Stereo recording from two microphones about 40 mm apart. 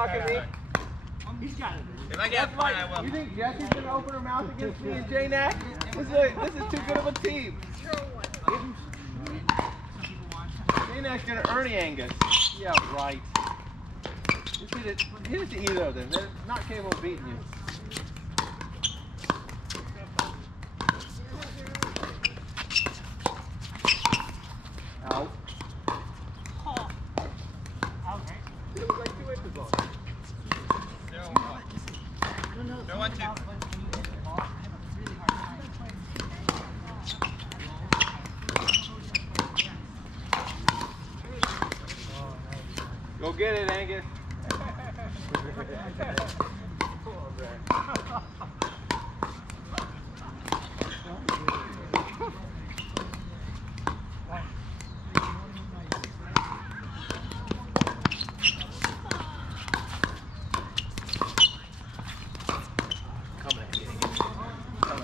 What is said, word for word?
He's got it. If I get one, I will. You think Jessie's going to open her mouth against me and J-Nack? This is, a, this is too good of a team. J-Nack's going to Ernie Angus. Yeah, right. Just hit it, hit it to either of them. They're not capable of beating you. Out. Oh. Out. It was like two inches long. Zero one. No, no, no one, two. Go get it, Angus.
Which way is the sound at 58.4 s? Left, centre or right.
Right.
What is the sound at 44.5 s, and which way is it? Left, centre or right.
Chop, centre.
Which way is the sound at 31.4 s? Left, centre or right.
Right.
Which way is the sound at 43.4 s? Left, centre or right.
Right.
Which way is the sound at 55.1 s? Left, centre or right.
Right.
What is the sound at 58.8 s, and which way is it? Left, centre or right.
Basketball bounce, centre.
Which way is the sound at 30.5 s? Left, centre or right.
Right.